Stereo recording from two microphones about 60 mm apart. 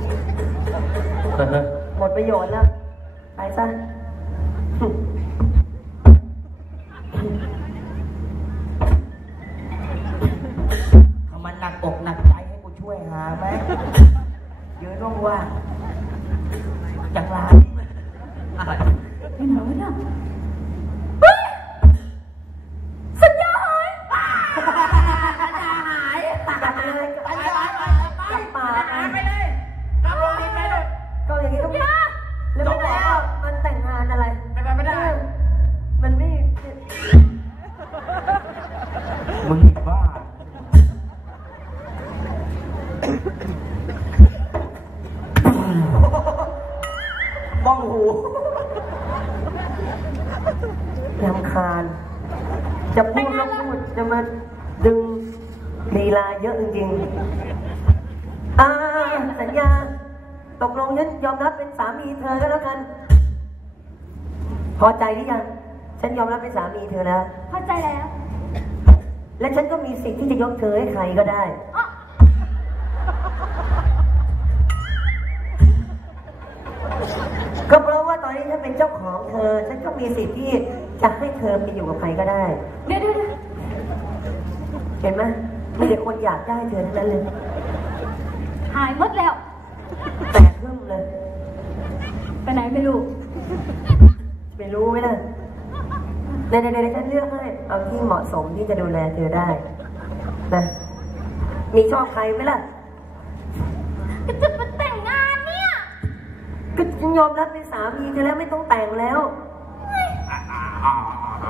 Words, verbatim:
หมดประโยชน์แล้วไปซะทำมันหนักอกหนักใจให้กูช่วยหาไหมยืนร่วงว่าจากลาไม่หนาวไม่หนาวสัญญาหายสัญญาหายตัดเลยสัญญาหายไปป่าไปเลยกลับโรงเรียนไปเลยก็อย่างนี้ต้องแล้วมันแล้วมันแต่งงานอะไรไม่ไปไม่ได้มันไม่มึงบ้าบ้องหูรำคาญจะพูดแล้วพูดจะมาดึงลีลาเยอะจริงๆอ่าสัญญาตกลงฉันยอมรับเป็นสามีเธอก็แล้วกันพอใจหรือยังฉันยอมรับเป็นสามีเธอแล้วพอใจแล้วและฉันก็มีสิทธิ์ที่จะยกเธอให้ใครก็ได้ก็เพราะว่าตอนนี้ฉันเป็นเจ้าของเธอฉันก็มีสิทธิ์ที่จะให้เธอไปอยู่กับใครก็ได้เดี๋ยวเดี๋ยวเห็นไหมมีแต่คนอยากได้เธอทั้งนั้นเลยหายหมดแล้วแตกขึ้นเลยไปไหนไม่รู้ไม่รู้ไหมล่ะในในในฉันเลือกให้เอาที่เหมาะสมที่จะดูแลเธอได้นะมีชอบใครไหมล่ะก็จะมาแต่งงานเนี่ยก็ยอมรับเป็นสามีเธอแล้วไม่ต้องแต่งแล้ว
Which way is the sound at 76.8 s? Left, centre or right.
Left.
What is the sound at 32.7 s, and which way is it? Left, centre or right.
Music, right.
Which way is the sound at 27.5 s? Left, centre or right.
Left.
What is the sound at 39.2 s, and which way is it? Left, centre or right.
Chuckle, right.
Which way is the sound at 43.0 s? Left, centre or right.
Right.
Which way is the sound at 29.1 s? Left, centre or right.
Left.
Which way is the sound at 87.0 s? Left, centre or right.
Right.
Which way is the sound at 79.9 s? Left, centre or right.
Left.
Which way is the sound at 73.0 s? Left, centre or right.
Right.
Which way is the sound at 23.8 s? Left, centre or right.
Left.